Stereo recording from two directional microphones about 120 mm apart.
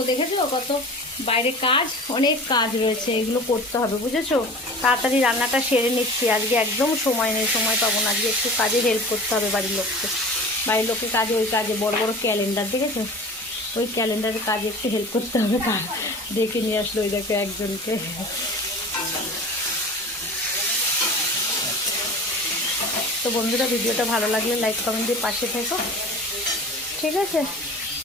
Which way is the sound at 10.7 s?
20° left (ahead or behind).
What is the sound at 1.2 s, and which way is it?
Frying, 50° left (ahead or behind).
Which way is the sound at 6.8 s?
5° left (ahead or behind).